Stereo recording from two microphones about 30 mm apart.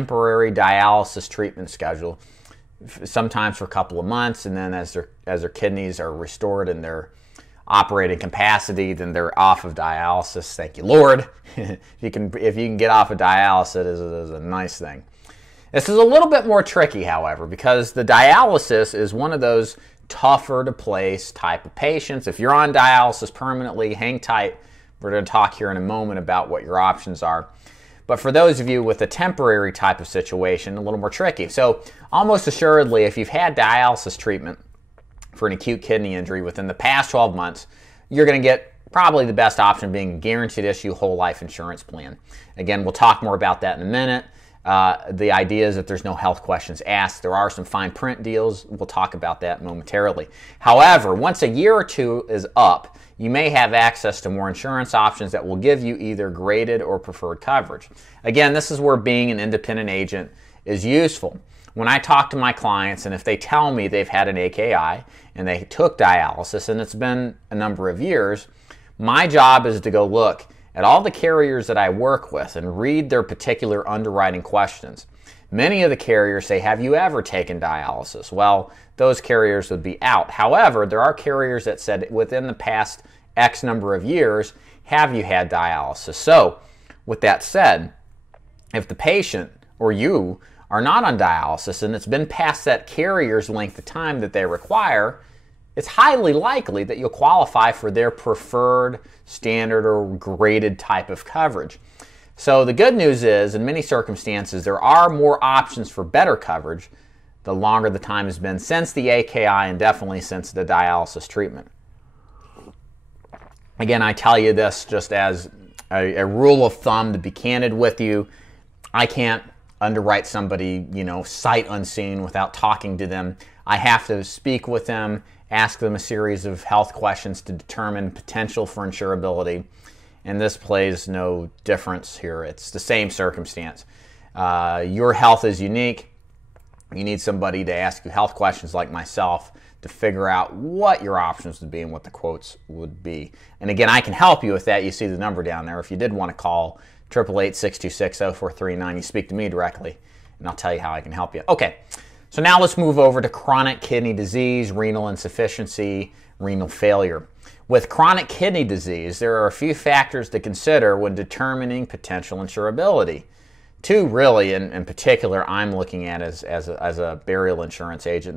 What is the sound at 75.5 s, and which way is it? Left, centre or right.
Speech, right.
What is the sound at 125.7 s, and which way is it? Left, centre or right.
Speech, centre.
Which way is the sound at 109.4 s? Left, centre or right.
Centre.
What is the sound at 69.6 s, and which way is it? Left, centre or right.
Speech, centre.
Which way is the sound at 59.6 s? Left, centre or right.
Centre.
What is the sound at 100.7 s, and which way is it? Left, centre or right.
Speech, centre.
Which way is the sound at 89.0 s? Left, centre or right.
Centre.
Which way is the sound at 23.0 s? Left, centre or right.
Centre.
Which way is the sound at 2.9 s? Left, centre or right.
Centre.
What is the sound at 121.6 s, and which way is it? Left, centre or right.
Speech, centre.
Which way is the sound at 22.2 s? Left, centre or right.
Right.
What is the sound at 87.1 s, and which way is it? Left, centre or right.
Speech, centre.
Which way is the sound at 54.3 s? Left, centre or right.
Centre.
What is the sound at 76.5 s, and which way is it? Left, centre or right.
Speech, centre.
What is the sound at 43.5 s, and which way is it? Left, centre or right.
Speech, centre.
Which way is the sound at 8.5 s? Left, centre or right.
Centre.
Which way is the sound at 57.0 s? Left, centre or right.
Right.